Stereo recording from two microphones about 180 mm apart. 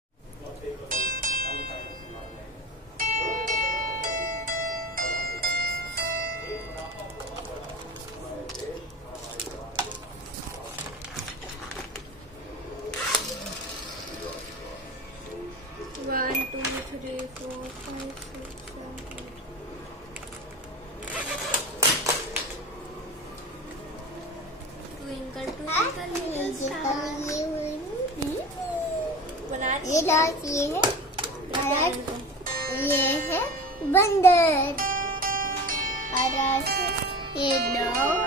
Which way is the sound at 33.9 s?
15° left (ahead or behind).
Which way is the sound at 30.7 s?
25° right (ahead or behind).